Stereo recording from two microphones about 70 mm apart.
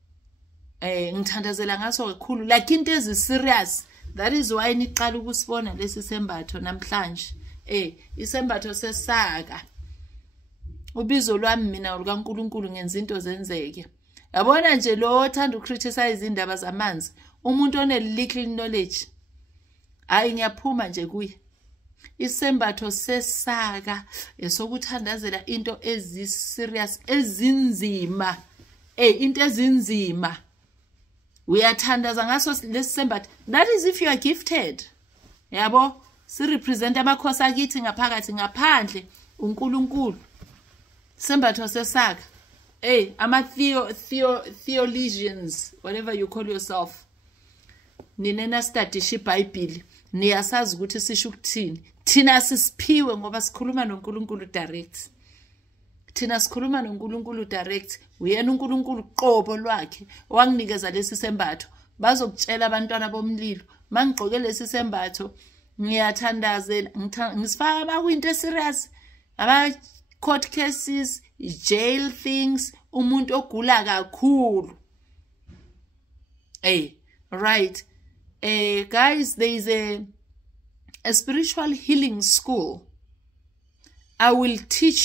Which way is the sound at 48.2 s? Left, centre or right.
Left.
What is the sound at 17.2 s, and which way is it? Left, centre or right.
Speech, left.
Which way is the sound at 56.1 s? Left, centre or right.
Left.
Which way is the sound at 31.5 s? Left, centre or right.
Left.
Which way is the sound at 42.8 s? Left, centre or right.
Left.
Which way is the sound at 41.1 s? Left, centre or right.
Left.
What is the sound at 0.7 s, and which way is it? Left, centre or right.
A woman's voice, left.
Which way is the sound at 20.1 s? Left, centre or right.
Left.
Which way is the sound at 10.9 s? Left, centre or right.
Left.